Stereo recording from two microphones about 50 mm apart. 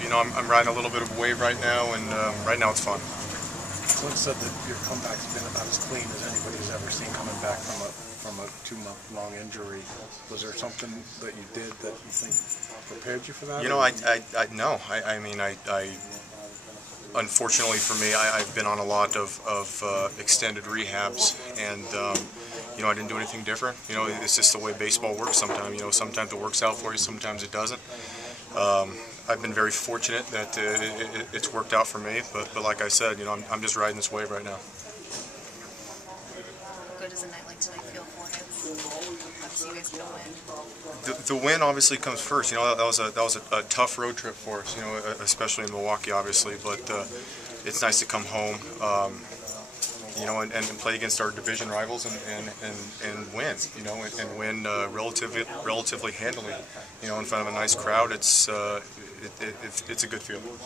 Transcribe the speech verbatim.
You know, I'm, I'm riding a little bit of a wave right now, and um, right now it's fun. Clint said that your comeback's been about as clean as anybody's ever seen coming back from a from a two-month-long injury. Was there something that you did that you think prepared you for that? You know, I, I, I no. I, I mean, I, I, unfortunately for me, I, I've been on a lot of, of uh, extended rehabs, and um, you know, I didn't do anything different. You know, it's just the way baseball works sometimes. You know, sometimes it works out for you, sometimes it doesn't. Um, I've been very fortunate that uh, it, it's worked out for me, but, but like I said, you know, I'm, I'm just riding this wave right now. How good does a night like tonight feel for you? Obviously, you guys get a win. The, the win obviously comes first. You know, that, that was a that was a, a tough road trip for us. You know, especially in Milwaukee, obviously. But uh, it's nice to come home. Um, you know, and, and play against our division rivals and, and, and, and win, you know, and, and win uh, relatively relatively handily, you know, in front of a nice crowd. It's uh, it, it, it's, it's a good feeling.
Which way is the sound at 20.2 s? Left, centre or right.
Centre.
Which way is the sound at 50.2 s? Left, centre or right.
Centre.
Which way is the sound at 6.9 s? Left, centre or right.
Right.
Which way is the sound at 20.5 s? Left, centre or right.
Centre.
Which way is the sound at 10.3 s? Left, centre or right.
Right.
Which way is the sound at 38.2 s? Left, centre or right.
Left.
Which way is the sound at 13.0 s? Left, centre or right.
Right.